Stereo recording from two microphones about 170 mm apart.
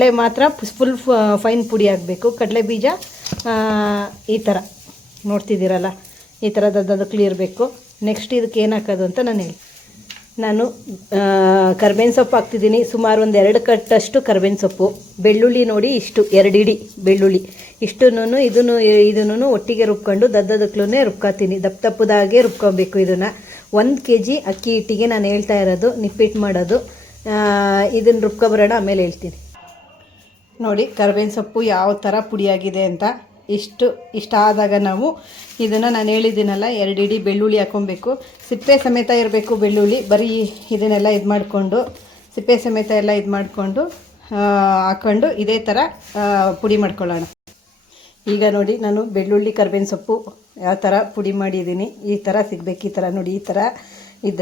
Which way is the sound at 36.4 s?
25° left (ahead or behind).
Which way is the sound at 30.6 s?
25° left (ahead or behind).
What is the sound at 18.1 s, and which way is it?
Speech, 10° left (ahead or behind).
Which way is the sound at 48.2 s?
30° left (ahead or behind).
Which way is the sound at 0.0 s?
5° left (ahead or behind).